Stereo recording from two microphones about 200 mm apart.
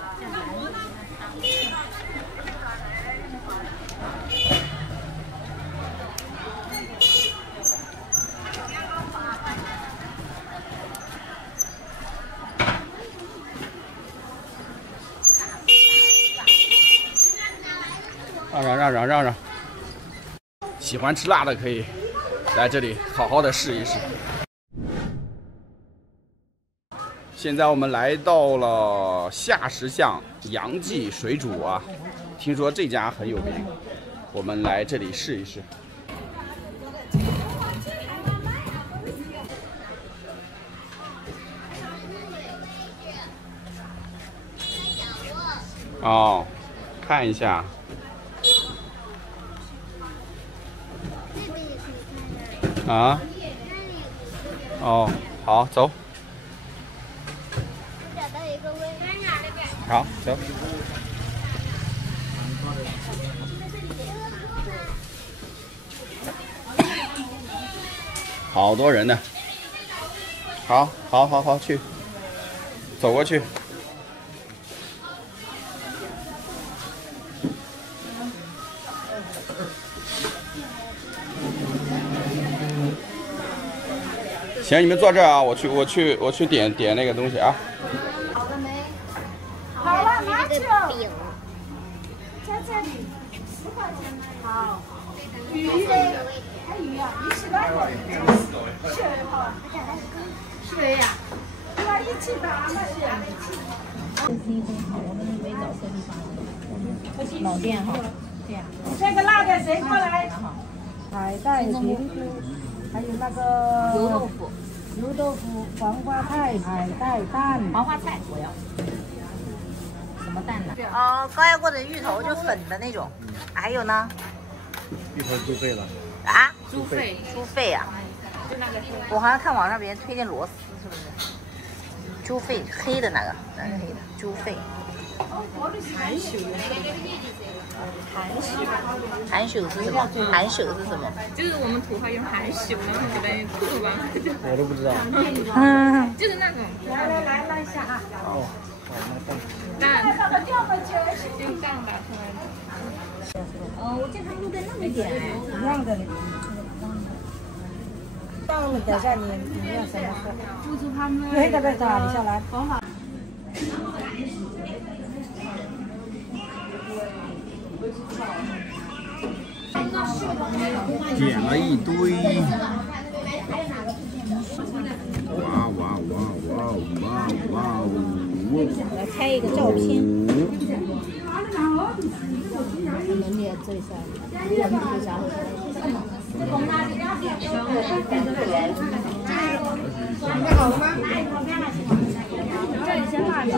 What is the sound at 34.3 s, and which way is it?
Speech, 5° right (ahead or behind).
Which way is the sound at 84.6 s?
Centre (ahead or behind).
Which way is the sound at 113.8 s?
5° right (ahead or behind).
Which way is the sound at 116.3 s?
Centre (ahead or behind).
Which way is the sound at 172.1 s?
Centre (ahead or behind).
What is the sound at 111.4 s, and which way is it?
A woman's voice, 5° right (ahead or behind).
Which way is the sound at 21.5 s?
Centre (ahead or behind).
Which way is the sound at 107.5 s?
Centre (ahead or behind).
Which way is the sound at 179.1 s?
Centre (ahead or behind).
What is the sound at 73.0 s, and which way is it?
Speech, centre (ahead or behind).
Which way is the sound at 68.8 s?
10° right (ahead or behind).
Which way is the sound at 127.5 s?
5° right (ahead or behind).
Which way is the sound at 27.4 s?
Centre (ahead or behind).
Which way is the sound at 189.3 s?
Centre (ahead or behind).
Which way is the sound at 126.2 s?
5° right (ahead or behind).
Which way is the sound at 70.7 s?
Centre (ahead or behind).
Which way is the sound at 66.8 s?
Centre (ahead or behind).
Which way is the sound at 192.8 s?
Centre (ahead or behind).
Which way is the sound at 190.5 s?
Centre (ahead or behind).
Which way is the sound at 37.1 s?
50° right (ahead or behind).